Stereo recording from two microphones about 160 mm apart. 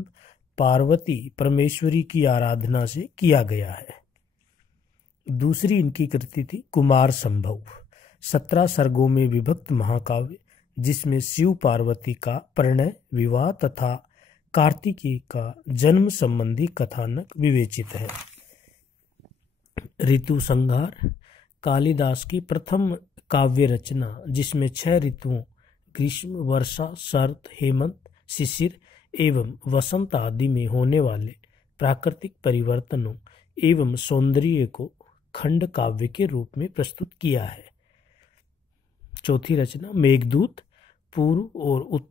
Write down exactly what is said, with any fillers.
पार्वती परमेश्वरी की आराधना से किया गया है। दूसरी इनकी कृति थी कुमार संभव, सत्रह सर्गों में विभक्त महाकाव्य जिसमें शिव पार्वती का परिणय, विवाह तथा कार्तिकेय का जन्म संबंधी कथानक विवेचित है। ऋतु संहार कालिदास की प्रथम काव्य रचना जिसमें छह ऋतुओं ग्रीष्म, वर्षा, शरत, हेमंत, शिशिर एवं वसंत आदि में होने वाले प्राकृतिक परिवर्तनों एवं सौंदर्य को खंड काव्य के रूप में प्रस्तुत किया है। चौथी रचना मेघदूत पूर्व और उत्तर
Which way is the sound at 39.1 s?
30° left (ahead or behind).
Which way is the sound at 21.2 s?
35° left (ahead or behind).